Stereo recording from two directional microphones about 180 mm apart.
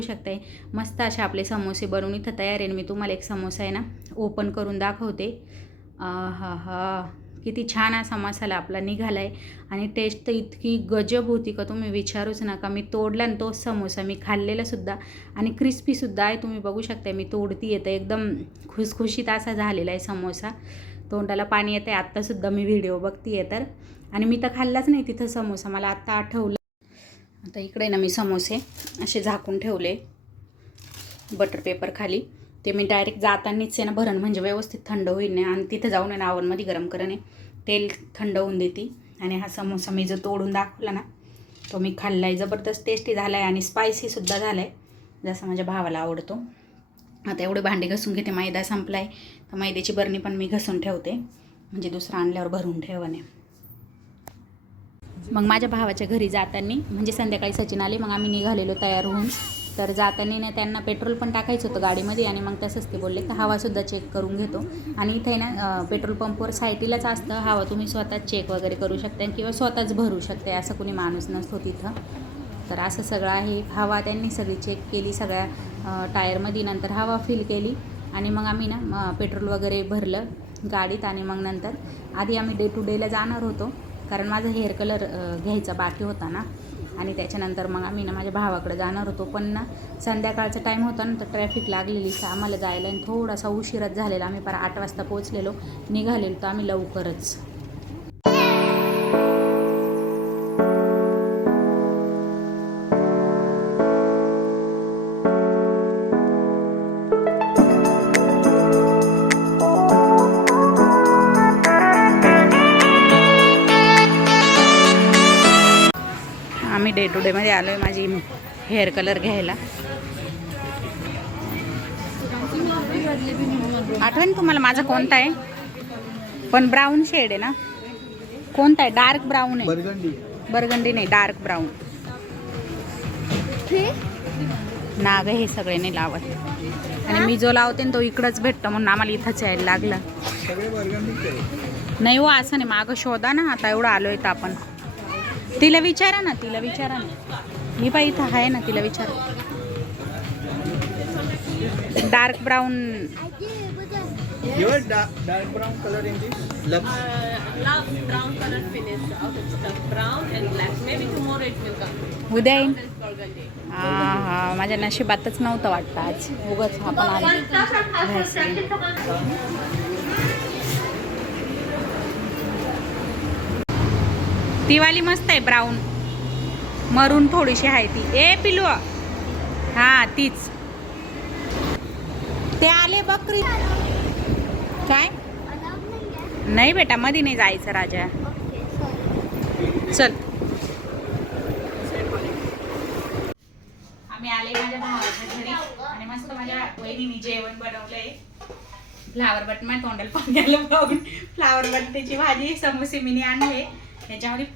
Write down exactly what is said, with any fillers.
शकताय मस्त असे आपले समोसे बनवून इथं तयार आहे. मी तुम्हाला एक समोसा आहे ना ओपन करून दाखवते. हा हा किती छान असा मसाला आपला निघाला आहे आणि टेस्ट तर इतकी गजब होती का तुम्ही विचारूच नका. मी तोडला आणि तोच समोसा मी खाल्लेलासुद्धा आणि क्रिस्पीसुद्धा आहे. तुम्ही बघू शकता मी तोडती येतं एकदम खुसखुशीत असा झालेला आहे समोसा. तोंडाला पाणी येतं आहे आत्तासुद्धा मी व्हिडिओ बघती आहे तर. आणि मी तर खाल्लाच नाही तिथं समोसा, मला आत्ता आठवलं. आता इकडे ना मी समोसे असे झाकून ठेवले बटर पेपर खाली. ते मी डायरेक्ट जातानीच आहे ना भरण म्हणजे व्यवस्थित थंड होईल नाही आणि तिथं जाऊन ना आवनमध्ये गरम करणे तेल थंड होऊन देते. आणि हा समोसा मी जो तोडून दाखवला ना तो मी खाल्ला आहे. जबरदस्त टेस्टी झाला आहे आणि स्पायसीसुद्धा झाला आहे जसं माझ्या भावाला आवडतो. आता एवढे भांडे घसून घेते. मैदा संपला आहे तर मैद्याची बरणी पण मी घसून ठेवते म्हणजे दुसरं आणल्यावर भरून ठेवणे. मग माझ्या भावाच्या घरी जाताना म्हणजे संध्याकाळी सचिन आले मग आम्ही निघालेलो तयार होऊन. तर जाताना ना त्यांना पेट्रोल पण टाकायचं होतं गाडीमध्ये आणि मग तसंच ते बोलले की हवासुद्धा चेक करून घेतो. आणि इथे ना पेट्रोल पंपवर साईटीलाच असतं हवा, तुम्ही स्वतःच चेक वगैरे करू शकता किंवा स्वतःच भरू शकते, असं कुणी माणूस नसतो तिथं. तर असं सगळं आहे. हवा त्यांनी सगळी चेक केली सगळ्या टायरमध्ये, नंतर हवा फिल केली आणि मग आम्ही ना पेट्रोल वगैरे भरलं गाडीत. आणि मग नंतर आधी आम्ही डे टू डेला जाणार होतो कारण माझा हेअर कलर घ्यायचा बाकी होता ना. आणि त्याच्यानंतर मग आम्ही ना माझ्या भावाकडे जाणार होतो पण ना संध्याकाळचा टाईम होता ना तर ट्रॅफिक लागलेली आम्हाला जायला आणि थोडासा उशिराच झालेला. आम्ही पर आठ वाजता पोहोचलेलो निघालेलो तर आम्ही लवकरच. आम्ही डे टू डेमध्ये आलो आहे माझी हेअर कलर घ्यायला. आठवण तुम्हाला माझा कोणता आहे पण ब्राऊन शेड आहे ना. कोणता आहे? डार्क ब्राऊन आहे. बर्गंडी नाही डार्क ब्राऊन. नाग हे सगळे नाही लावत आणि मी जो लावते ना तो इकडंच भेटतो म्हणून आम्हाला इथंच यायला लागला. नाही हो असं नाही मागं शोधा ना. आता एवढं आलो आहे तर आपण तिला विचारा ना तिला विचारा ना मी पाय इथं आहे ना तिला विचारा. Dark brown dark brown colour in this love brown colour finish out of stuff brown and black may be tomorrow it will come. उद्या येईन. हां हां माझ्या नशिबातच नव्हतं वाटतं आज उगाच आपण आले. ती वाली मस्त आहे ब्राऊन मरून थोडीशी आहे ती. ए पिलू हां तीच. ते आले बकरी काय नाही बेटा मध्ये नाही जायचं राजा. चल आम्ही आले माझ्या भावाच्या घरी आणि मस्त माझ्या वहिनीने जेवण बनवलंय. फ्लावर बट माझ्या तोंडाला पाण्याला पाहून फ्लावर बटाट्याची भाजी समोसे मिनी आणले त्याच्यामध्ये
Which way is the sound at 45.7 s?
5° left (ahead or behind).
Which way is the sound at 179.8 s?
5° left (ahead or behind).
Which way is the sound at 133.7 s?
55° left (ahead or behind).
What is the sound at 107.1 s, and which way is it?
Music, centre (ahead or behind).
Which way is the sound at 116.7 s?
10° left (ahead or behind).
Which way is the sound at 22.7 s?
15° right (ahead or behind).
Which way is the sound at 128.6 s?
15° left (ahead or behind).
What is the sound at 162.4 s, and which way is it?
Speech, 10° right (ahead or behind).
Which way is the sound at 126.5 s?
10° left (ahead or behind).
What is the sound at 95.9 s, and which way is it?
Speech, 25° right (ahead or behind).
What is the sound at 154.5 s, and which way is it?
Speech, 45° right (ahead or behind).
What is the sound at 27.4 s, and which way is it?
A woman's voice, 20° left (ahead or behind).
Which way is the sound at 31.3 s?
10° left (ahead or behind).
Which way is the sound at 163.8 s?
5° right (ahead or behind).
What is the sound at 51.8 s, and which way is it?
A woman's voice, 5° right (ahead or behind).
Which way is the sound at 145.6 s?
15° left (ahead or behind).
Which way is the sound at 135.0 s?
15° left (ahead or behind).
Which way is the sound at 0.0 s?
10° right (ahead or behind).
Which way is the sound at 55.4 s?
50° right (ahead or behind).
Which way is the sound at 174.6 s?
5° left (ahead or behind).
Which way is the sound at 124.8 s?
10° left (ahead or behind).